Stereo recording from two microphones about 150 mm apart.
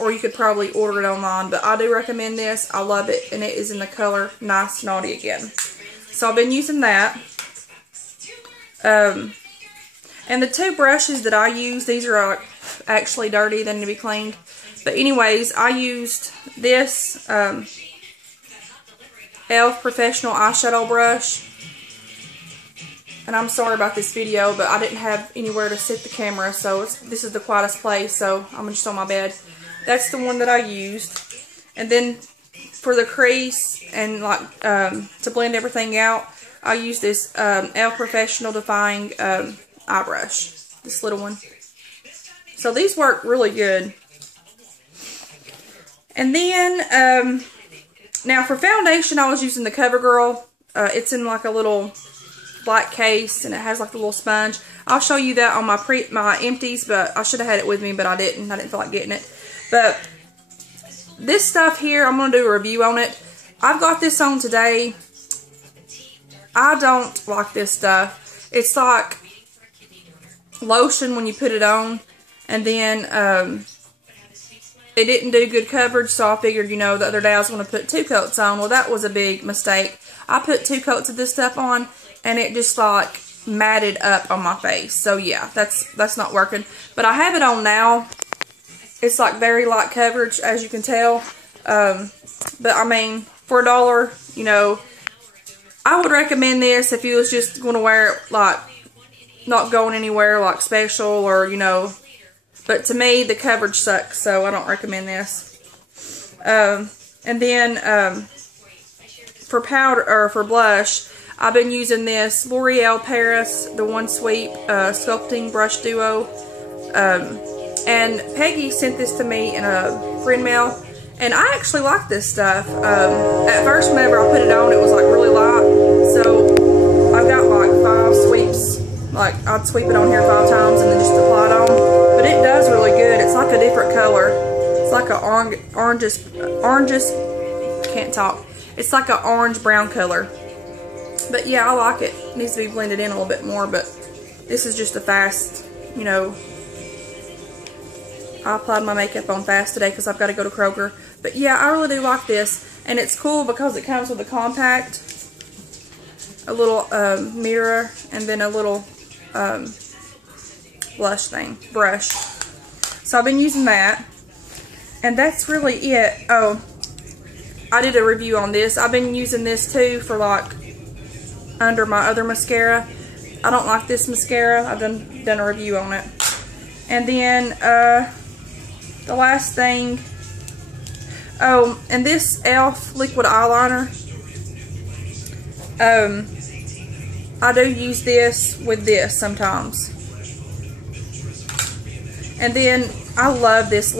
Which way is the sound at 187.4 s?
15° right (ahead or behind).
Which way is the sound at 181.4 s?
20° right (ahead or behind).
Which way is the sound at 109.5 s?
Centre (ahead or behind).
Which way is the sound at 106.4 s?
5° right (ahead or behind).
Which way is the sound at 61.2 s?
15° right (ahead or behind).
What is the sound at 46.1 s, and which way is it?
Speech, 5° right (ahead or behind).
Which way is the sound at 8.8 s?
5° right (ahead or behind).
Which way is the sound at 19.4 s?
10° right (ahead or behind).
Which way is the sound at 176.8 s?
15° right (ahead or behind).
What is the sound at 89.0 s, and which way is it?
A woman's voice, 15° right (ahead or behind).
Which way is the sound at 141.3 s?
15° right (ahead or behind).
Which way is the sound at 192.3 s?
20° right (ahead or behind).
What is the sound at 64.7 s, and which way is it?
Speech, 15° right (ahead or behind).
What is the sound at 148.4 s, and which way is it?
Speech, 15° right (ahead or behind).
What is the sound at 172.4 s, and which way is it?
A woman's voice, 15° right (ahead or behind).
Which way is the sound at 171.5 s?
10° right (ahead or behind).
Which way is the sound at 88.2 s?
10° right (ahead or behind).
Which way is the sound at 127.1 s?
15° right (ahead or behind).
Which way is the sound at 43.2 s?
10° right (ahead or behind).